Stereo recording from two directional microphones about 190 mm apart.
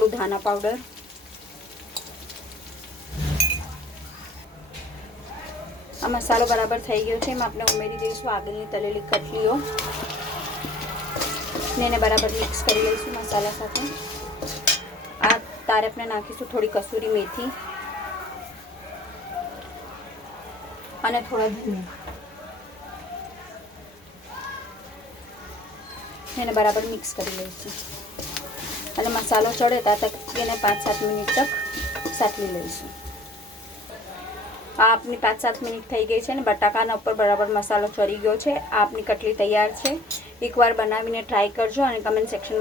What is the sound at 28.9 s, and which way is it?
Speech, 20° left (ahead or behind).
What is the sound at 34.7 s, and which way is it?
Speech, 10° left (ahead or behind).